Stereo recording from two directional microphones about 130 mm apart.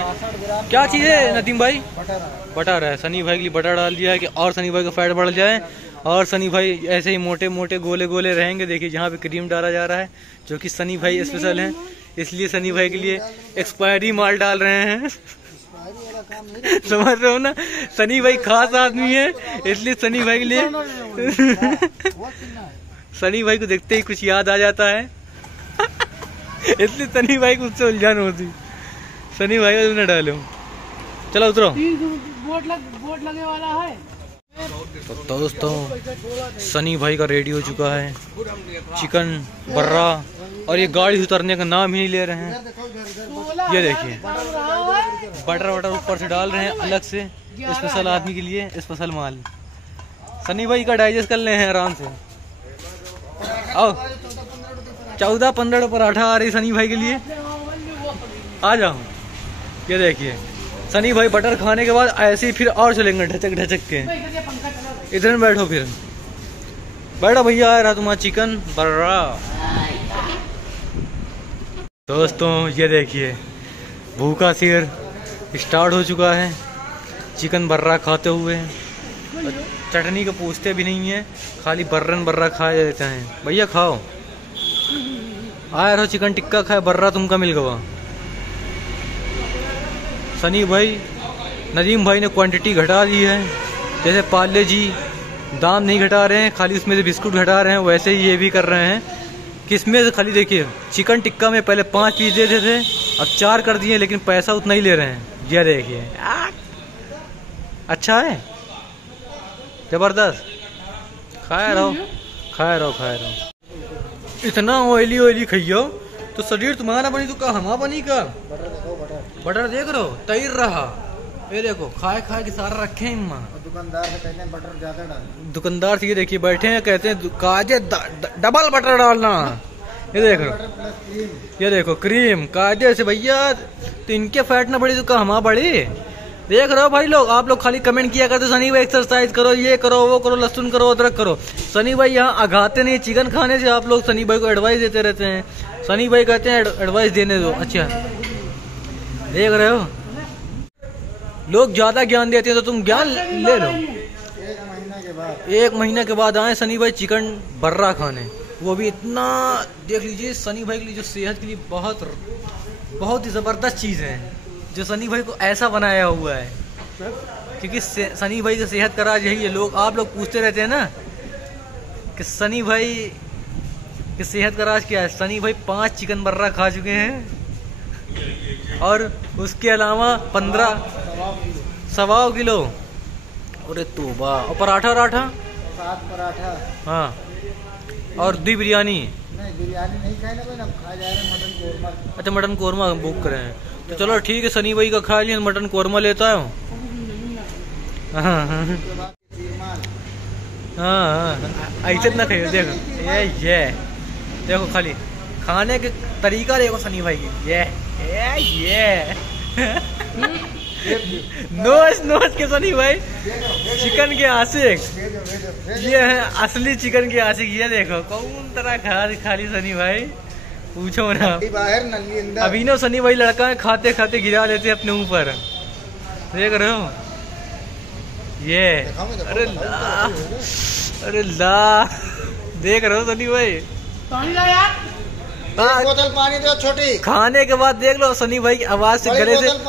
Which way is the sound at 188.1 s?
10° left (ahead or behind).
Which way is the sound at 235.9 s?
50° left (ahead or behind).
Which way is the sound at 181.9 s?
5° left (ahead or behind).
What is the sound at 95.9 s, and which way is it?
A man's voice, 25° left (ahead or behind).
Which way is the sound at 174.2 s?
10° left (ahead or behind).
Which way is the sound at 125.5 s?
15° left (ahead or behind).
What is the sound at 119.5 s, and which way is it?
A man's voice, 5° right (ahead or behind).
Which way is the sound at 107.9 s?
20° left (ahead or behind).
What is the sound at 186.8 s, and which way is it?
Speech, 10° left (ahead or behind).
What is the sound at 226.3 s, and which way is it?
A man's voice, 10° left (ahead or behind).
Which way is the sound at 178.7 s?
15° left (ahead or behind).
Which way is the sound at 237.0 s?
15° left (ahead or behind).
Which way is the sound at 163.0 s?
5° right (ahead or behind).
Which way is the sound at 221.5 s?
30° left (ahead or behind).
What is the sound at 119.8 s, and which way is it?
A man's voice, 5° right (ahead or behind).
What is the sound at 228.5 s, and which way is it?
A man's voice, 15° left (ahead or behind).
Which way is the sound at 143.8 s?
10° left (ahead or behind).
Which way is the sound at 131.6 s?
15° left (ahead or behind).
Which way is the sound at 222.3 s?
10° left (ahead or behind).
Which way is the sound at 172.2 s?
10° left (ahead or behind).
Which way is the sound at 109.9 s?
20° left (ahead or behind).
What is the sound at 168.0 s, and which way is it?
Speech, 10° left (ahead or behind).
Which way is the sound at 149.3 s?
10° left (ahead or behind).